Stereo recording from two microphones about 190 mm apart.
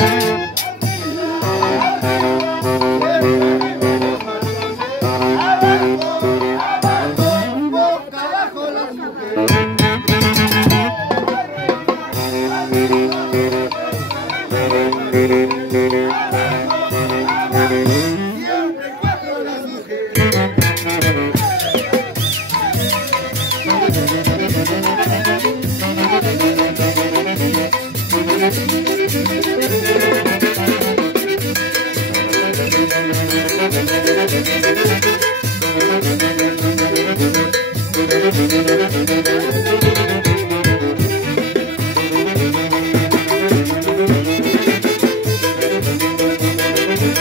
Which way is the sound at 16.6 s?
40° right (ahead or behind).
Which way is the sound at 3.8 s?
15° right (ahead or behind).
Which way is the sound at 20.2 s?
60° right (ahead or behind).